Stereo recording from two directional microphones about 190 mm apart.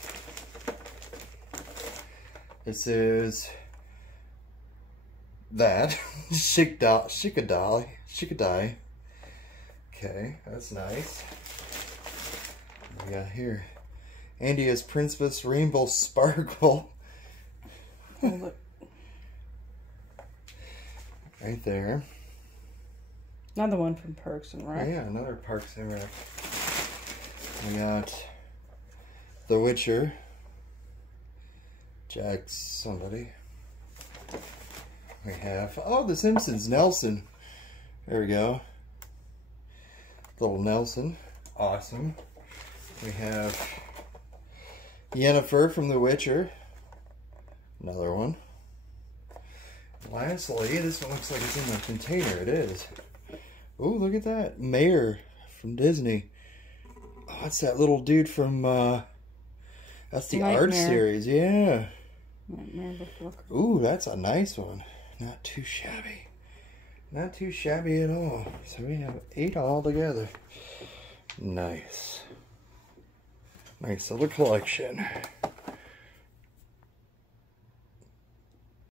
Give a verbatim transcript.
It says that Shikadai, Shikadai. Okay, that's nice. What we got here? Andia's Princess Rainbow Sparkle. Oh, look. Right there. Another one from Parks and Rec. Oh, yeah, another Parks and Rec. We got The Witcher. Jack somebody. We have, oh, The Simpsons, Nelson. There we go. Little Nelson. Awesome. We have Yennefer from The Witcher. Another one. Lastly, this one looks like it's in the container. It is. Oh, look at that. Mayor from Disney. Oh, that's that little dude from, uh, that's the Nightmare. Art series. Yeah. Ooh, that's a nice one. Not too shabby. Not too shabby at all. So we have eight all together. Nice. Nice little collection.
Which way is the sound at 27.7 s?
45° left (ahead or behind).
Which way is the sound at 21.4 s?
50° left (ahead or behind).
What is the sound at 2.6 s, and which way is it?
Speech, 45° left (ahead or behind).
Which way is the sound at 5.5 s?
55° left (ahead or behind).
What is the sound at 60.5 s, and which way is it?
Speech, 40° left (ahead or behind).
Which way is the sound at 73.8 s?
10° right (ahead or behind).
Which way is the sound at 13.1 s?
50° left (ahead or behind).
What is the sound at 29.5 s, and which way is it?
Speech, 50° left (ahead or behind).